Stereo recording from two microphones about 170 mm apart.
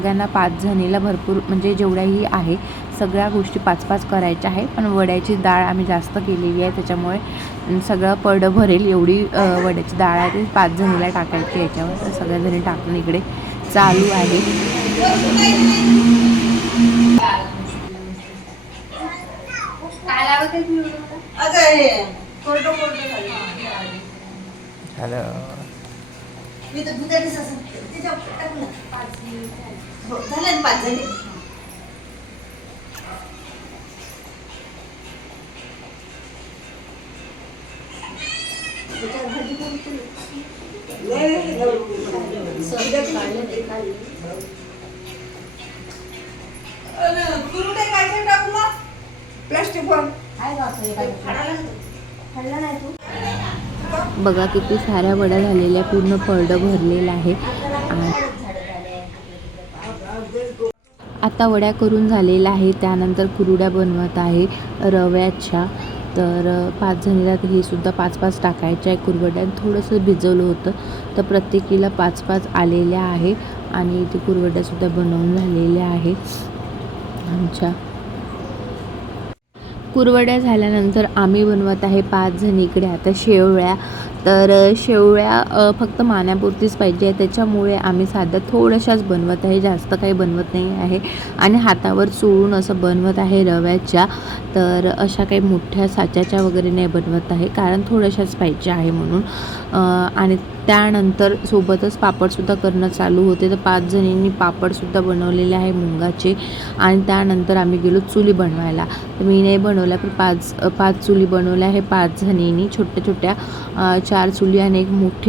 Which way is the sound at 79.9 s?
30° right (ahead or behind).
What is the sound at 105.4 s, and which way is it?
Speech, 30° right (ahead or behind).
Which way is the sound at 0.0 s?
15° right (ahead or behind).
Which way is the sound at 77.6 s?
20° right (ahead or behind).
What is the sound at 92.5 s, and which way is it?
Speech, 20° right (ahead or behind).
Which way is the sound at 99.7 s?
20° right (ahead or behind).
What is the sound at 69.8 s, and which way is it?
Speech, 25° right (ahead or behind).